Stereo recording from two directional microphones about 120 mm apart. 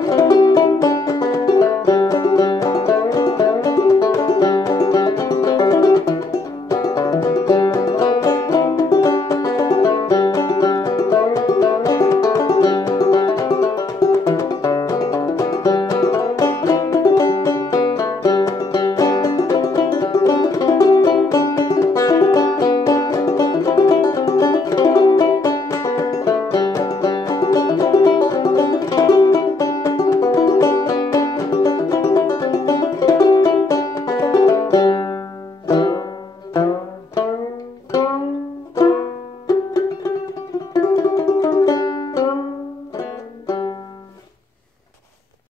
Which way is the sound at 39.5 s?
30° left (ahead or behind).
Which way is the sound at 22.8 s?
25° left (ahead or behind).